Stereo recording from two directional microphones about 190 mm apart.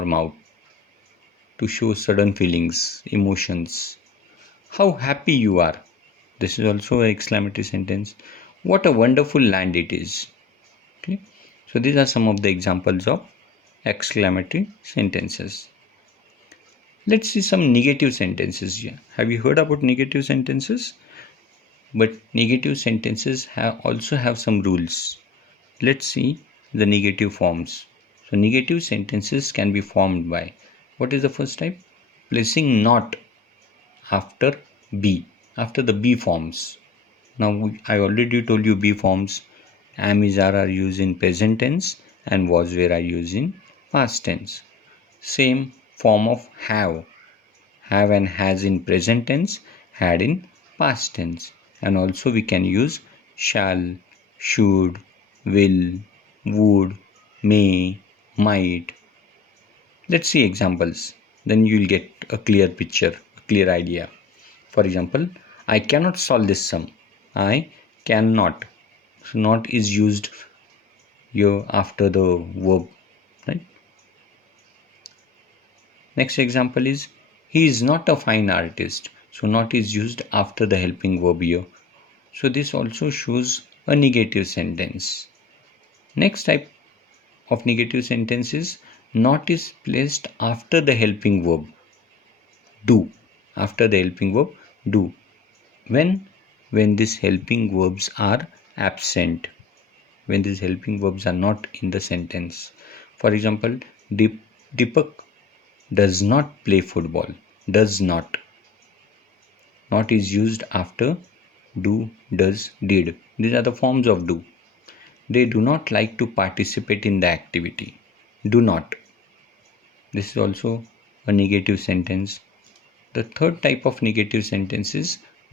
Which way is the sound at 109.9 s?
50° left (ahead or behind).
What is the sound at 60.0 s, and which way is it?
Speech, 50° left (ahead or behind).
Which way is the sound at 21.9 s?
50° left (ahead or behind).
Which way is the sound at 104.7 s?
50° left (ahead or behind).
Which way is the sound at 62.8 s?
55° left (ahead or behind).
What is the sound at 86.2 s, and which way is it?
Speech, 55° left (ahead or behind).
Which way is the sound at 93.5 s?
55° left (ahead or behind).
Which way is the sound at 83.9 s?
55° left (ahead or behind).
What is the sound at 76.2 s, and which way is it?
Speech, 55° left (ahead or behind).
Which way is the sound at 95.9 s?
45° left (ahead or behind).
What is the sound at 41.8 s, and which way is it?
Speech, 60° left (ahead or behind).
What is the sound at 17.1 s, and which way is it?
Speech, 50° left (ahead or behind).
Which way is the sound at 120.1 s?
55° left (ahead or behind).